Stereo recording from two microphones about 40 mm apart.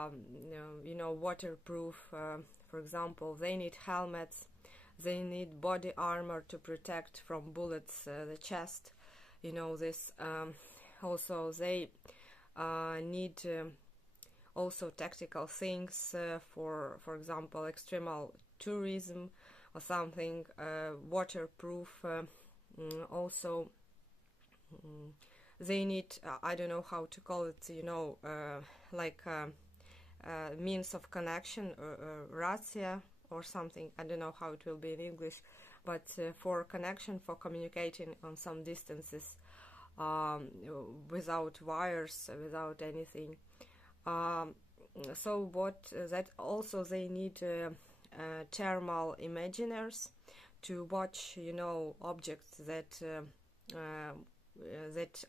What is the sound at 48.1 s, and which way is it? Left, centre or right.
Speech, centre.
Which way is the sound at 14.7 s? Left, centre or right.
Centre.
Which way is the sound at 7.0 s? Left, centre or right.
Left.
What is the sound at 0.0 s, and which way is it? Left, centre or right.
Speech, left.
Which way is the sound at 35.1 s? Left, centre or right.
Left.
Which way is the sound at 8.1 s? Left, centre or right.
Left.